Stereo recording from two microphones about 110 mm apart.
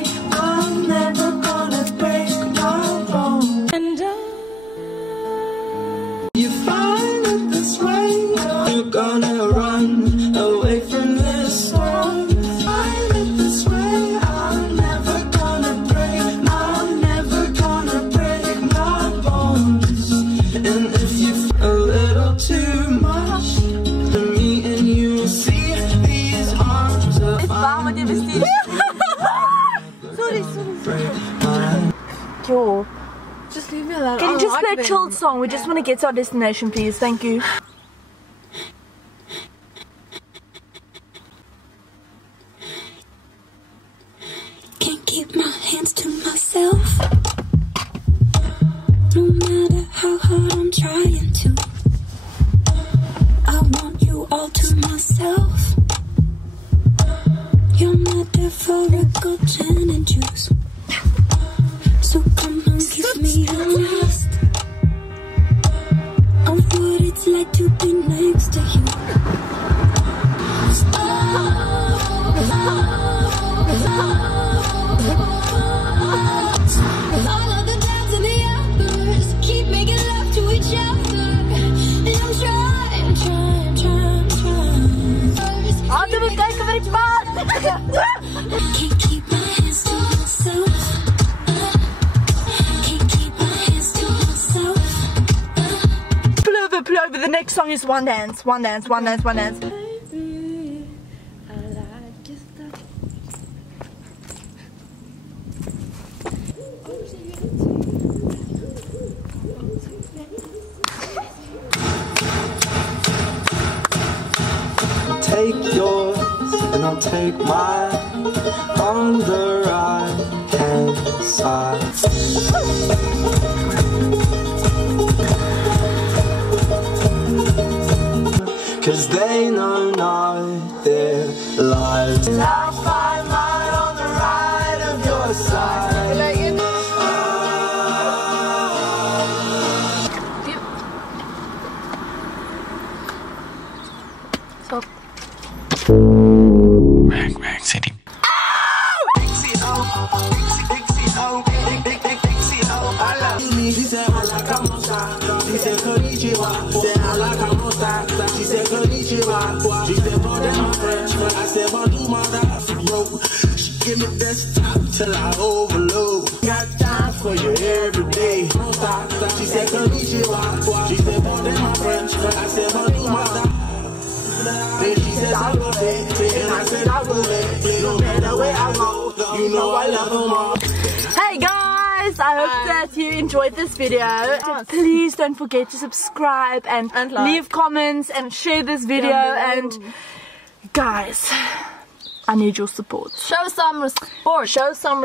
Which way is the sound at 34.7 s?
15° right (ahead or behind).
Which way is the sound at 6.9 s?
10° right (ahead or behind).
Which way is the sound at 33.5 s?
15° left (ahead or behind).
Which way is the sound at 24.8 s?
45° left (ahead or behind).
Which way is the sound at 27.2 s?
10° right (ahead or behind).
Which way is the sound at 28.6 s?
Centre (ahead or behind).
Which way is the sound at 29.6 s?
15° left (ahead or behind).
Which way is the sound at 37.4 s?
15° left (ahead or behind).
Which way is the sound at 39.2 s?
10° right (ahead or behind).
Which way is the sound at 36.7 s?
5° right (ahead or behind).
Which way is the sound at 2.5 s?
10° right (ahead or behind).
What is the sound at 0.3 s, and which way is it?
Music, 10° right (ahead or behind).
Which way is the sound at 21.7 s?
10° right (ahead or behind).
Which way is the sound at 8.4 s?
10° right (ahead or behind).